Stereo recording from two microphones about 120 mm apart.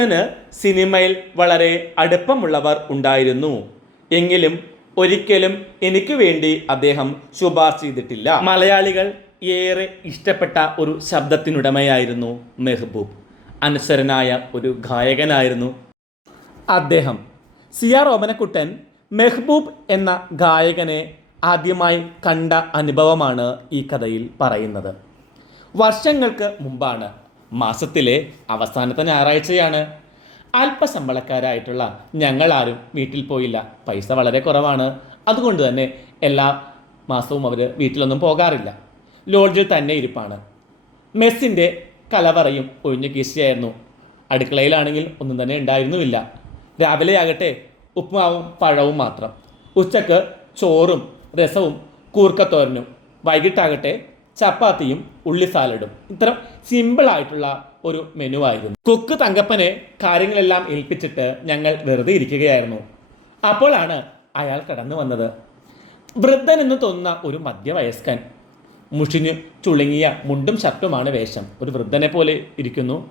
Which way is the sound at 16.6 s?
40° left (ahead or behind).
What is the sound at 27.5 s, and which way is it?
A man's voice, 55° left (ahead or behind).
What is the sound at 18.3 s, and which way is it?
Speech, 35° left (ahead or behind).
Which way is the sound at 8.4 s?
15° left (ahead or behind).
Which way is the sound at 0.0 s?
20° left (ahead or behind).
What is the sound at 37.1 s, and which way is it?
A man's voice, 50° left (ahead or behind).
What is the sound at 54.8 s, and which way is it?
Speech, 55° left (ahead or behind).